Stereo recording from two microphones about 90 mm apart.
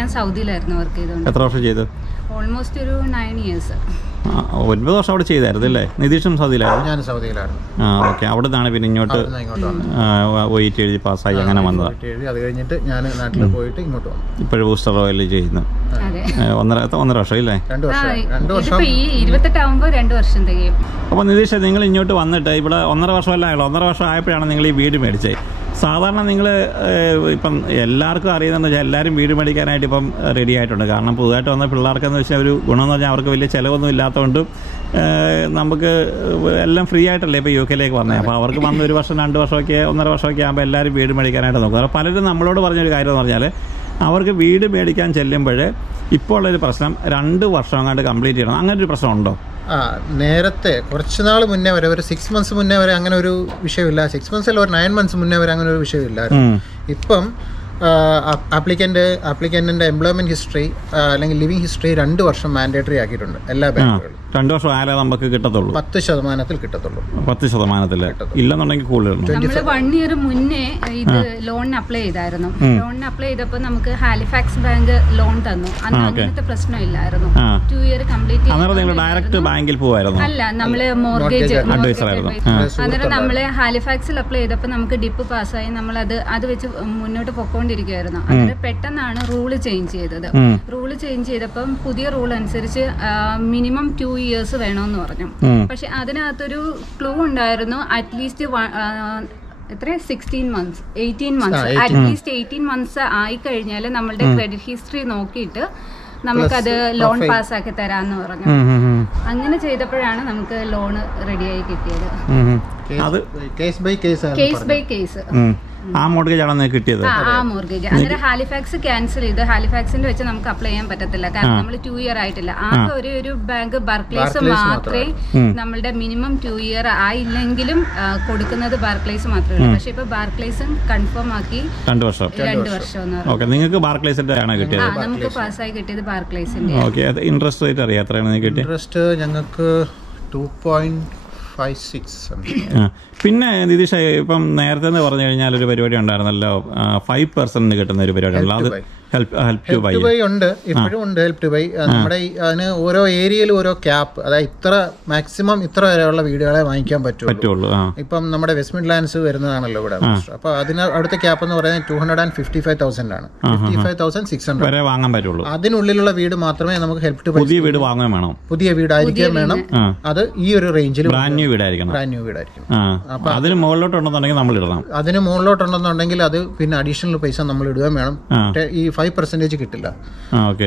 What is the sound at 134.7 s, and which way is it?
A woman's voice, 5° left (ahead or behind).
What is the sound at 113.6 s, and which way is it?
A woman's voice, centre (ahead or behind).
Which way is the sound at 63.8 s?
35° left (ahead or behind).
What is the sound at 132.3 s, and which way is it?
A woman's voice, 5° left (ahead or behind).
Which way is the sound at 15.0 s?
45° right (ahead or behind).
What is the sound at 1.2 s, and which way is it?
Speech, 50° right (ahead or behind).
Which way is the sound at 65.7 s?
5° left (ahead or behind).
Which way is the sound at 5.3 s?
45° right (ahead or behind).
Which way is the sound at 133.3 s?
35° left (ahead or behind).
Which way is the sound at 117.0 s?
5° left (ahead or behind).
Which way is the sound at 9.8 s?
50° right (ahead or behind).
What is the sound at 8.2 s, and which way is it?
Speech, 50° right (ahead or behind).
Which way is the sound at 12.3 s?
5° left (ahead or behind).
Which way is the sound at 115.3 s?
45° right (ahead or behind).